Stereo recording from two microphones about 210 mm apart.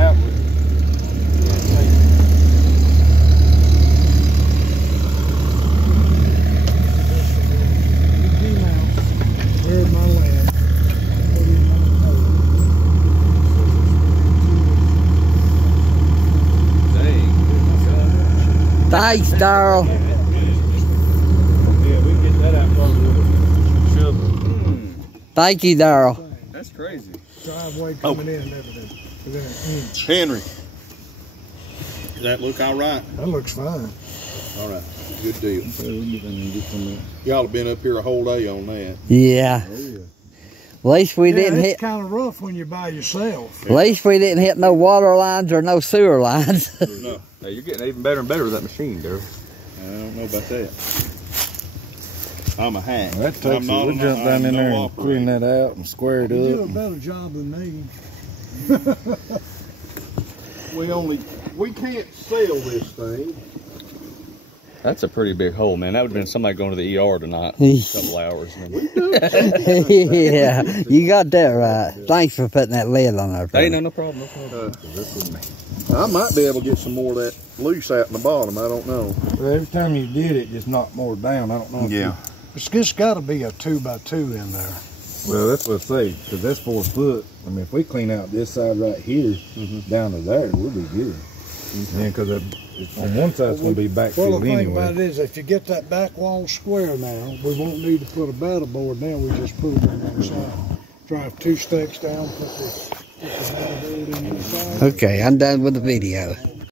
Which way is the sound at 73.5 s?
50° left (ahead or behind).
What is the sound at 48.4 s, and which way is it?
Speech, 15° right (ahead or behind).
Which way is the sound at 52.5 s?
40° right (ahead or behind).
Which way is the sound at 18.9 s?
5° right (ahead or behind).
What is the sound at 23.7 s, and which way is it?
Vehicle, 5° right (ahead or behind).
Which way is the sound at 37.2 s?
45° right (ahead or behind).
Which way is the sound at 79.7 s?
40° left (ahead or behind).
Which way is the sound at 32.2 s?
60° right (ahead or behind).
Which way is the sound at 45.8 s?
5° left (ahead or behind).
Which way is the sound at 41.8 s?
10° left (ahead or behind).